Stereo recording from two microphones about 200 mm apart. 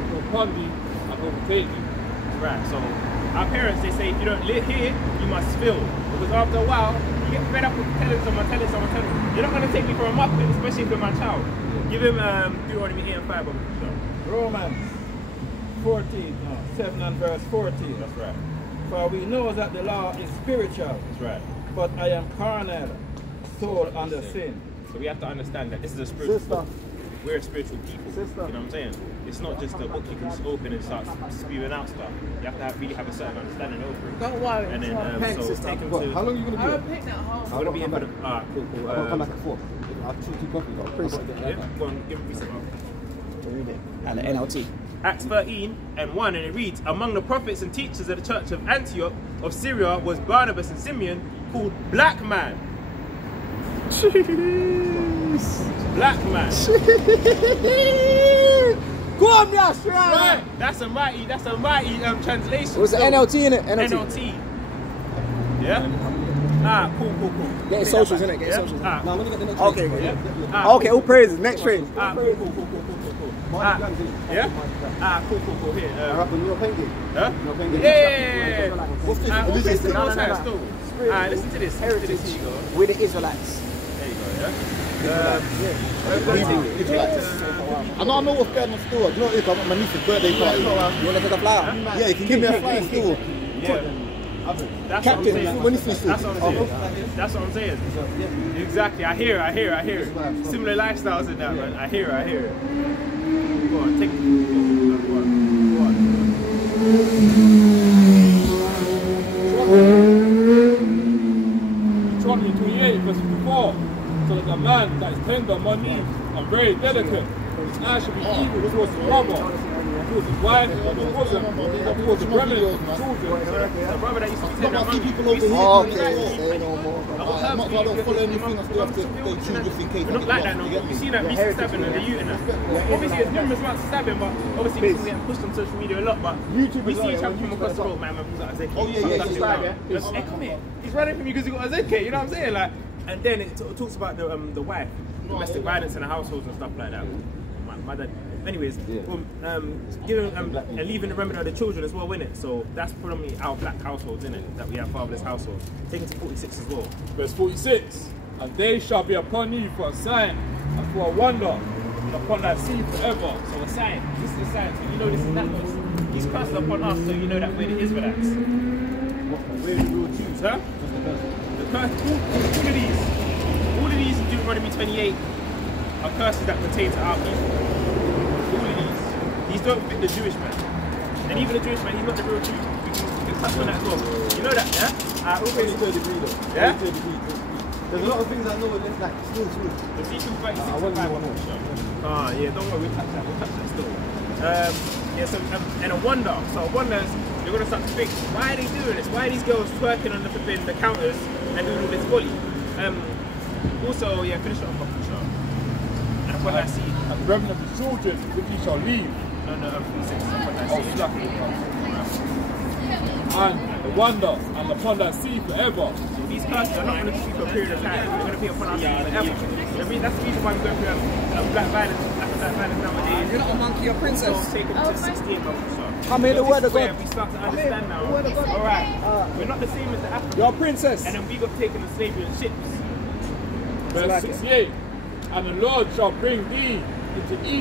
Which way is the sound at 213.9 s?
25° right (ahead or behind).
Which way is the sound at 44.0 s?
30° right (ahead or behind).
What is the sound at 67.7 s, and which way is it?
Speech, 30° right (ahead or behind).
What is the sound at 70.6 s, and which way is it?
Speech, 10° left (ahead or behind).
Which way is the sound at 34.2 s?
Centre (ahead or behind).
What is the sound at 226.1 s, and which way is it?
Speech, 10° left (ahead or behind).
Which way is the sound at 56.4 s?
20° right (ahead or behind).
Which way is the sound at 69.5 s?
15° right (ahead or behind).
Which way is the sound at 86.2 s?
15° right (ahead or behind).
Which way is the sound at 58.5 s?
15° right (ahead or behind).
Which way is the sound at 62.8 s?
20° left (ahead or behind).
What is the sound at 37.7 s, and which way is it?
Speech, 10° right (ahead or behind).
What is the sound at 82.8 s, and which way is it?
Speech, 15° right (ahead or behind).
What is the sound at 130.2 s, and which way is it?
Speech, 5° right (ahead or behind).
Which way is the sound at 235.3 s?
25° right (ahead or behind).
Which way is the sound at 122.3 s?
20° right (ahead or behind).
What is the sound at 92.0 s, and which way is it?
Speech, 15° left (ahead or behind).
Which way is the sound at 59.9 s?
40° left (ahead or behind).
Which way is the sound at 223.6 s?
50° right (ahead or behind).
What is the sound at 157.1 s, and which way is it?
Speech, 25° right (ahead or behind).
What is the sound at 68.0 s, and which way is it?
Speech, 40° right (ahead or behind).